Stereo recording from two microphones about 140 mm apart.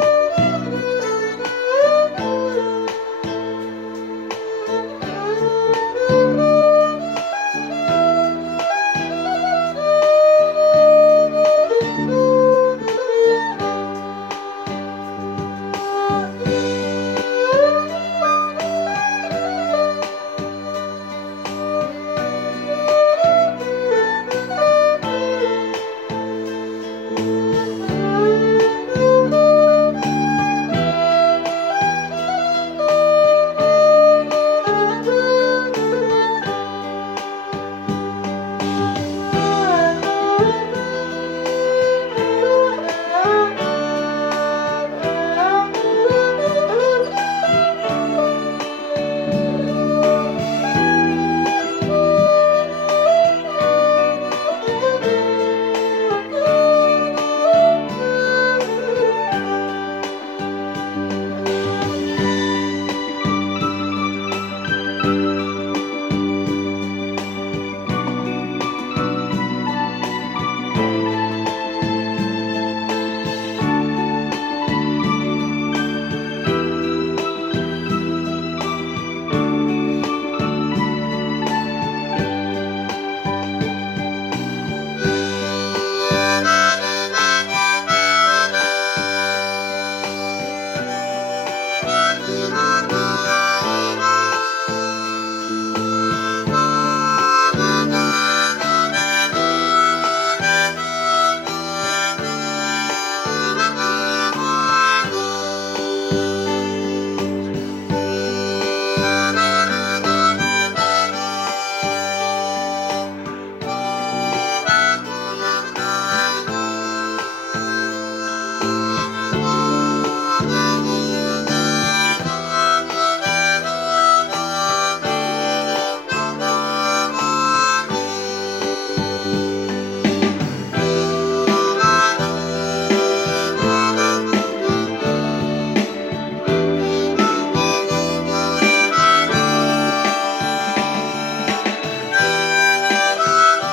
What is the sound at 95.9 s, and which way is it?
Harmonica, centre (ahead or behind).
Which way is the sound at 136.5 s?
15° left (ahead or behind).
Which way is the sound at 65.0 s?
15° left (ahead or behind).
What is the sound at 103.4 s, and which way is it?
Harmonica, 5° right (ahead or behind).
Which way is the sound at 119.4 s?
10° left (ahead or behind).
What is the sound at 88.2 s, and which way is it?
Music, 5° right (ahead or behind).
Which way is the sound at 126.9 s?
5° right (ahead or behind).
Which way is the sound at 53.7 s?
30° left (ahead or behind).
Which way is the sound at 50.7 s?
30° left (ahead or behind).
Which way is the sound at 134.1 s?
15° left (ahead or behind).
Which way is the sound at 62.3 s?
45° left (ahead or behind).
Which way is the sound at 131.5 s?
Centre (ahead or behind).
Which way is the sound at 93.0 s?
5° right (ahead or behind).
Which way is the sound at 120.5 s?
5° right (ahead or behind).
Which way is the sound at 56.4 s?
30° left (ahead or behind).